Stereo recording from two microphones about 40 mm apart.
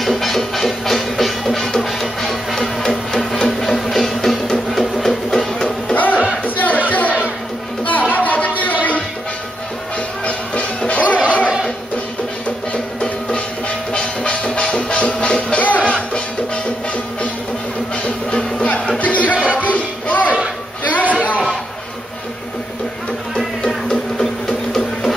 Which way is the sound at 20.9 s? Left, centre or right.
Left.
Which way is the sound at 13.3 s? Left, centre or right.
Left.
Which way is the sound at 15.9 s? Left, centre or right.
Left.